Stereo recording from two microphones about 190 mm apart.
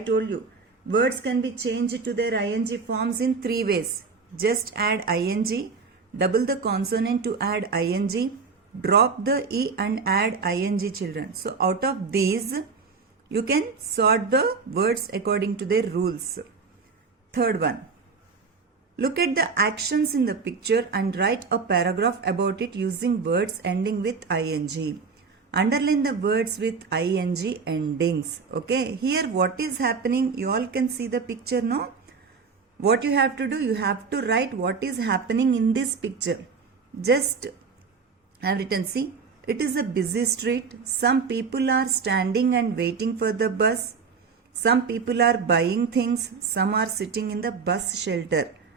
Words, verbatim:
I told you, words can be changed to their ing forms in three ways. Just add ing, double the consonant to add ing, drop the e and add ing, children. So out of these, you can sort the words according to their rules. Third one. Look at the actions in the picture and write a paragraph about it using words ending with ing. Underline the words with ing endings. Okay, here what is happening? You all can see the picture, no? What you have to do, you have to write what is happening in this picture. Just I have written, see, it is a busy street. Some people are standing and waiting for the bus. Some people are buying things. Some are sitting in the bus shelter.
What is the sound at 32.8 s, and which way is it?
A woman's voice, 60° right (ahead or behind).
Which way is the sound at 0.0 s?
70° right (ahead or behind).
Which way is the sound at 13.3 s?
55° right (ahead or behind).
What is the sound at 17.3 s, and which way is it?
Speech, 55° right (ahead or behind).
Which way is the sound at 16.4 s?
55° right (ahead or behind).